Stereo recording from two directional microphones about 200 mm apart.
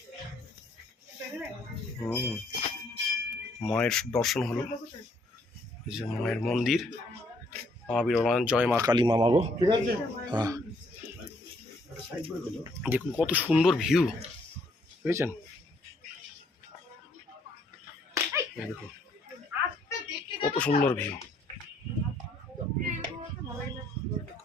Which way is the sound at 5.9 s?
Centre (ahead or behind).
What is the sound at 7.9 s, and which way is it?
A man's voice, centre (ahead or behind).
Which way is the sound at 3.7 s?
5° left (ahead or behind).